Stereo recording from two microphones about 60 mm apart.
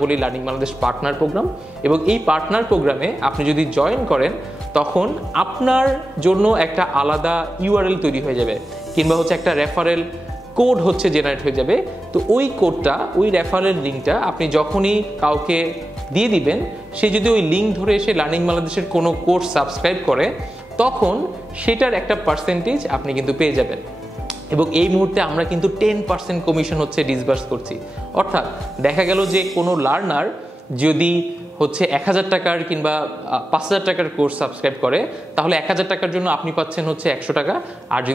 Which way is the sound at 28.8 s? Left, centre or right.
Centre.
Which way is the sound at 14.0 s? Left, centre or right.
Centre.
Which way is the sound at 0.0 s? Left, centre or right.
Centre.